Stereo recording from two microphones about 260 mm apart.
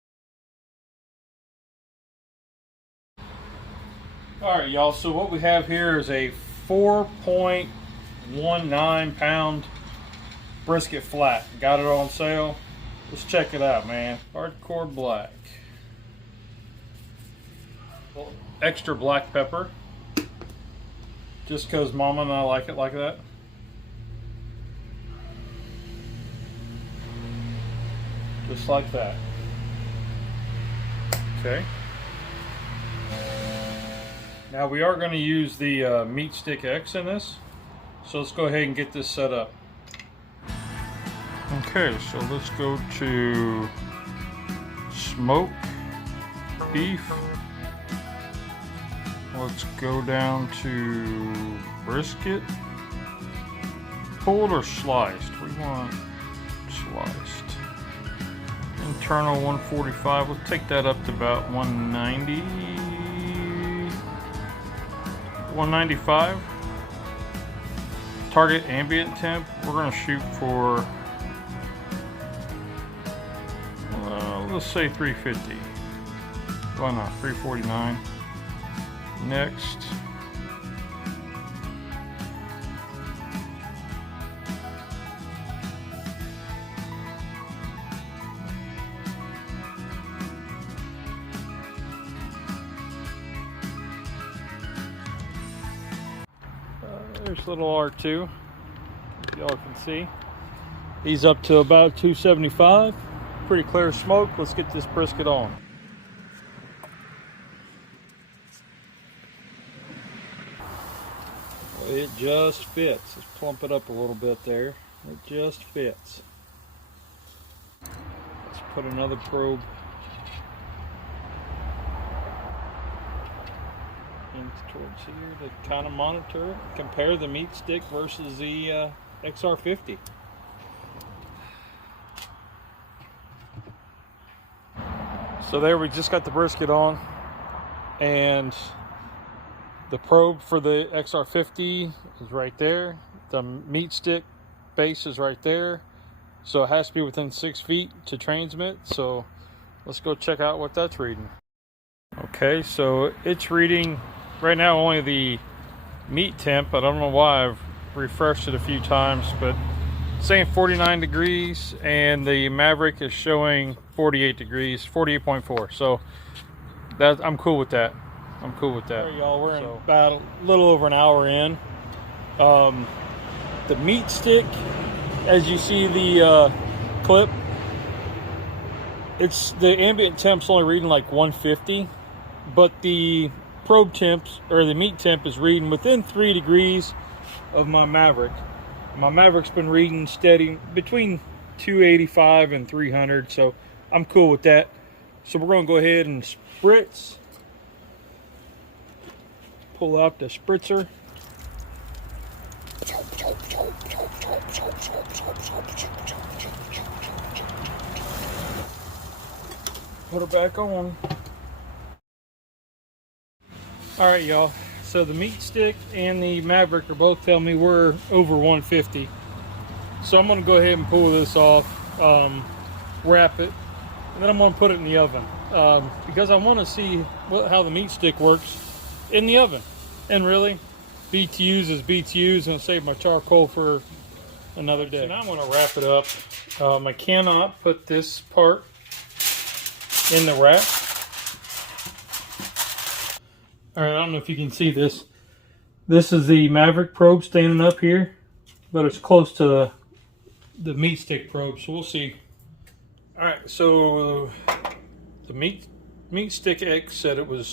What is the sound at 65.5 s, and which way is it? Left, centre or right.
Speech, centre.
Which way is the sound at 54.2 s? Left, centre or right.
Centre.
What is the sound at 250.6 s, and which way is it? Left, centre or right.
Speech, right.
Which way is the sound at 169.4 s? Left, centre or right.
Right.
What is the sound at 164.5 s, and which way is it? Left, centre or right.
Speech, centre.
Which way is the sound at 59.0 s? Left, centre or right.
Centre.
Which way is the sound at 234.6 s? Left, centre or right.
Right.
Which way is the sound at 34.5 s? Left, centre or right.
Centre.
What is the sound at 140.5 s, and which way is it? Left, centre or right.
Speech, centre.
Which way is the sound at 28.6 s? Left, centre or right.
Centre.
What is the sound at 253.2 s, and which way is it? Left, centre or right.
Speech, right.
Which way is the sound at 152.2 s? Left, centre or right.
Centre.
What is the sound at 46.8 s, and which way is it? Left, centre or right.
Speech, centre.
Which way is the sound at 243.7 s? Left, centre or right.
Right.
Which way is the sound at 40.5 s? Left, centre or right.
Centre.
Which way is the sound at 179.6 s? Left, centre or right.
Right.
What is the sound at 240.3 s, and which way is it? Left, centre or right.
Speech, right.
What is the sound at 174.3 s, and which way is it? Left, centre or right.
Speech, right.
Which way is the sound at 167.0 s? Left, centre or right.
Centre.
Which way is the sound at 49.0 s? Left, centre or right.
Centre.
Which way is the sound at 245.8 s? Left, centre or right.
Centre.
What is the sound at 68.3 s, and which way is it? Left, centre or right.
Speech, centre.